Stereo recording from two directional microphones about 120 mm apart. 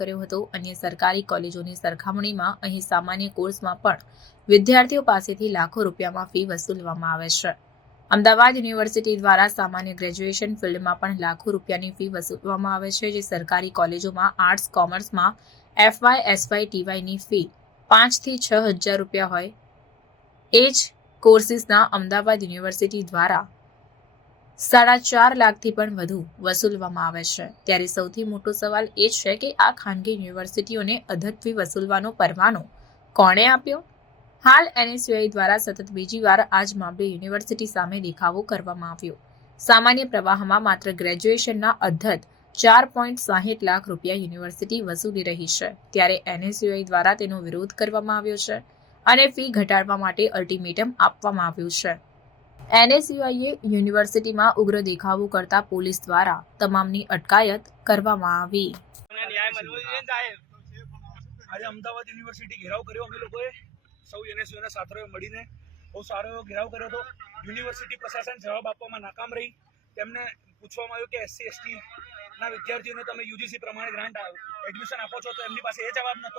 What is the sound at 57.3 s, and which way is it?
A woman's voice, 40° left (ahead or behind).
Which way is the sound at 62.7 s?
15° left (ahead or behind).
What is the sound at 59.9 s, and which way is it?
Speech, 10° left (ahead or behind).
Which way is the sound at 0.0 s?
35° left (ahead or behind).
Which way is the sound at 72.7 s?
25° left (ahead or behind).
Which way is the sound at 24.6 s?
30° left (ahead or behind).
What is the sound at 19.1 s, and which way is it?
A woman's voice, 35° left (ahead or behind).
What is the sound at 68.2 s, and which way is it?
Speech, 20° left (ahead or behind).